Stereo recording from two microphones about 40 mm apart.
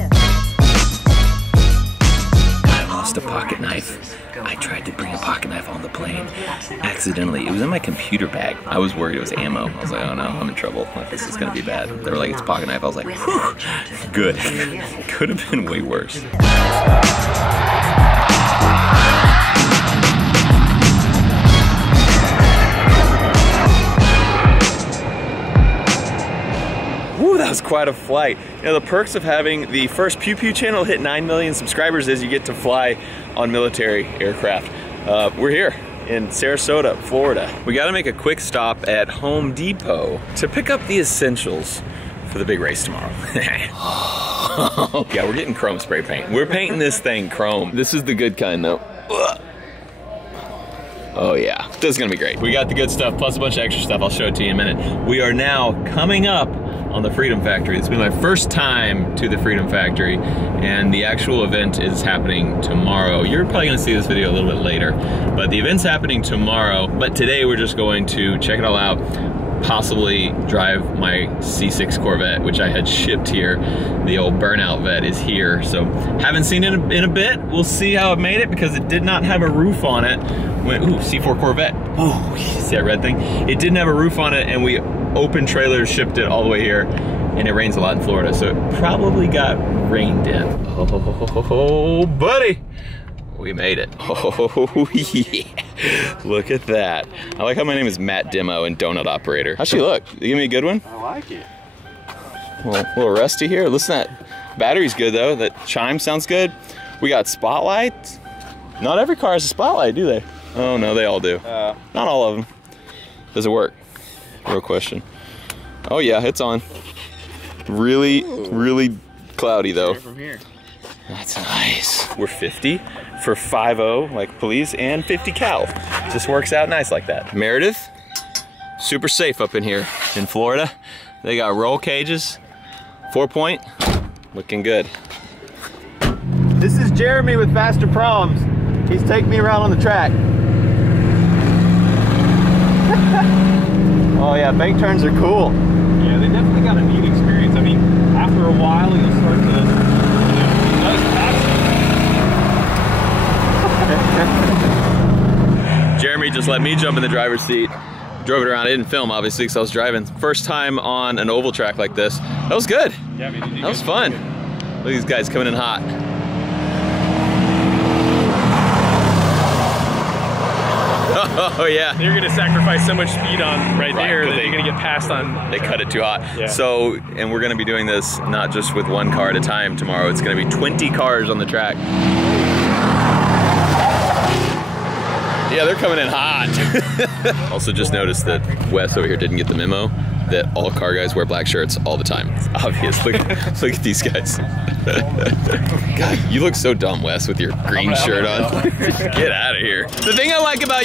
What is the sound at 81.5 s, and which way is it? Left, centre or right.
Speech, right.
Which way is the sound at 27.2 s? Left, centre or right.
Centre.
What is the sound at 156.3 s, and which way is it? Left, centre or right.
Speech, centre.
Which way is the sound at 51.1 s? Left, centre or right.
Left.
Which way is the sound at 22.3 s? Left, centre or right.
Centre.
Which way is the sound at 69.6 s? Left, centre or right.
Left.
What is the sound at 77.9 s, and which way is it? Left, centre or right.
Speech, centre.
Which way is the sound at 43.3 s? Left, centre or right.
Centre.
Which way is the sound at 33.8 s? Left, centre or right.
Left.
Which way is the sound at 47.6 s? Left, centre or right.
Left.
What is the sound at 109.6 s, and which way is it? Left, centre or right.
Speech, left.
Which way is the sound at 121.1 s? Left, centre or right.
Centre.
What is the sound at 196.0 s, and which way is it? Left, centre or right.
Speech, centre.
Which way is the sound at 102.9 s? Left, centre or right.
Centre.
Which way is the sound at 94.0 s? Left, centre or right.
Centre.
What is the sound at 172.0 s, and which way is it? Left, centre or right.
Speech, left.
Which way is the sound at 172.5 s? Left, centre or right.
Left.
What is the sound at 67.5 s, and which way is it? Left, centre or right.
Speech, centre.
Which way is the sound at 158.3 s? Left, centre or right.
Centre.